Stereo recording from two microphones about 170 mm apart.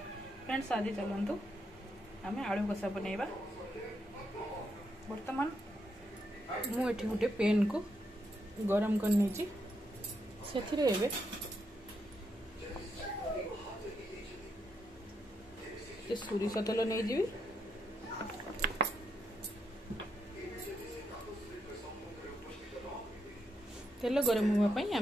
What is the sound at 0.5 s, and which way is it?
A woman's voice, 5° left (ahead or behind).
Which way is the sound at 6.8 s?
5° right (ahead or behind).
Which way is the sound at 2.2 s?
5° left (ahead or behind).